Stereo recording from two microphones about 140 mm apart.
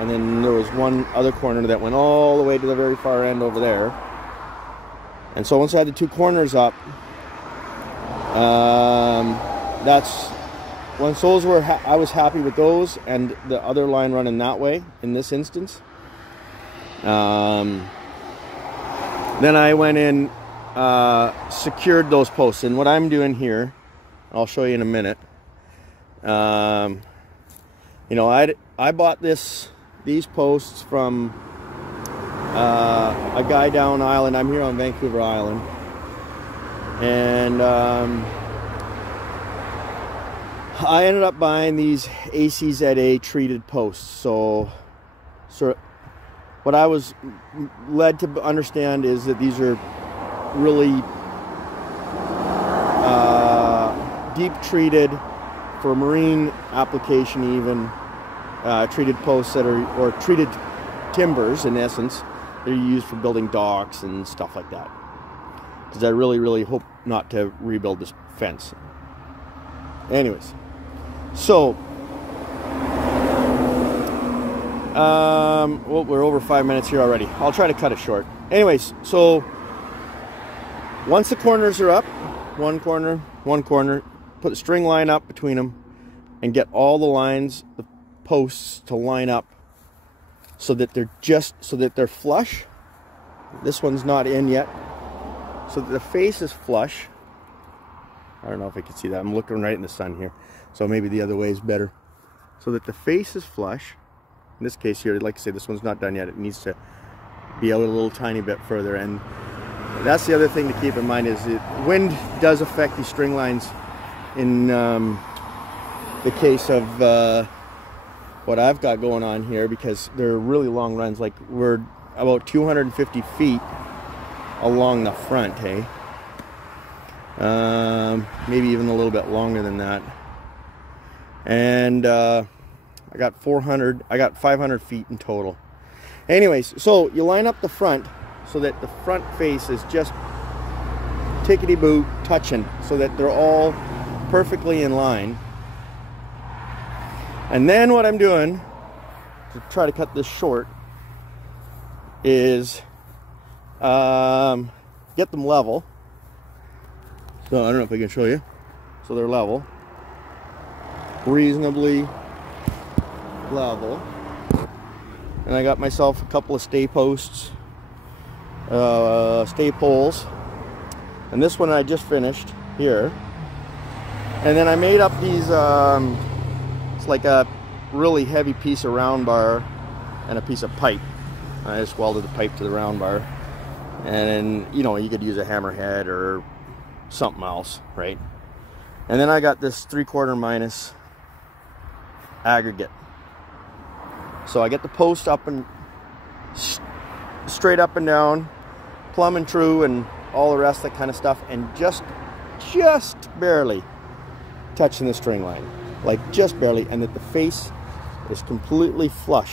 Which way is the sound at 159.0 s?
15° right (ahead or behind).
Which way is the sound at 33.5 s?
50° right (ahead or behind).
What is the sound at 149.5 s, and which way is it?
Speech, 30° right (ahead or behind).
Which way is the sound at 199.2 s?
25° right (ahead or behind).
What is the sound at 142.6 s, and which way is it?
Speech, 15° right (ahead or behind).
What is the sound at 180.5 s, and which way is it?
Speech, 25° right (ahead or behind).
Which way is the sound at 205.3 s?
35° right (ahead or behind).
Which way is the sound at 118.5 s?
85° right.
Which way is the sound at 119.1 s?
50° right (ahead or behind).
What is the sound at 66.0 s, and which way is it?
Speech, 50° right (ahead or behind).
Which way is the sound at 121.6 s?
80° right.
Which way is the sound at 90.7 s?
65° right (ahead or behind).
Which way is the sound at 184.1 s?
60° right (ahead or behind).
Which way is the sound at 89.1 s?
70° right (ahead or behind).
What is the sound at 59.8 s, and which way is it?
Speech, 20° right (ahead or behind).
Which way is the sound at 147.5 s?
90° right.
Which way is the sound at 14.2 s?
50° right (ahead or behind).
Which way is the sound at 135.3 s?
60° right (ahead or behind).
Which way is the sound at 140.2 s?
20° right (ahead or behind).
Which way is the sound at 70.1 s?
45° right (ahead or behind).